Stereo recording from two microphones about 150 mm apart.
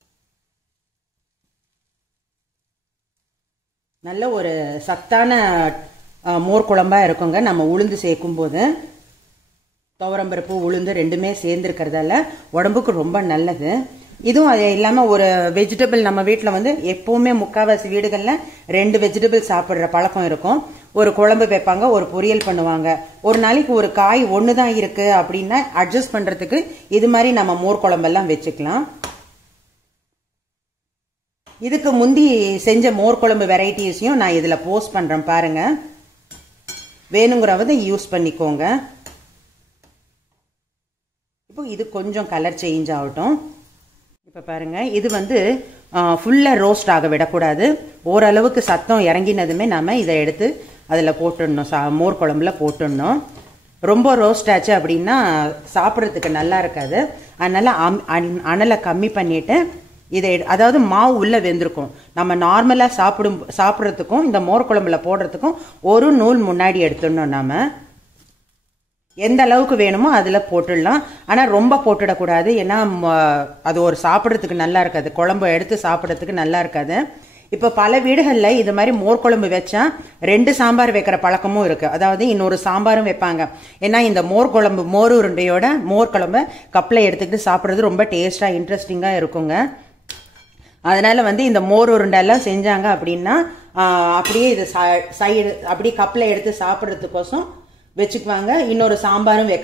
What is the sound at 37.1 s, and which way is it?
Speech, 20° right (ahead or behind).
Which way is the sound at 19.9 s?
20° right (ahead or behind).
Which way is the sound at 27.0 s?
20° right (ahead or behind).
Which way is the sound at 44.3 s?
5° left (ahead or behind).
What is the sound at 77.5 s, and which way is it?
A woman's voice, 15° right (ahead or behind).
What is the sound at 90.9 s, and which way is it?
Speech, centre (ahead or behind).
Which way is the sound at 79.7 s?
5° right (ahead or behind).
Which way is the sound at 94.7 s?
35° right (ahead or behind).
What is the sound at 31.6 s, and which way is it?
Speech, 30° right (ahead or behind).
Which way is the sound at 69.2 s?
5° right (ahead or behind).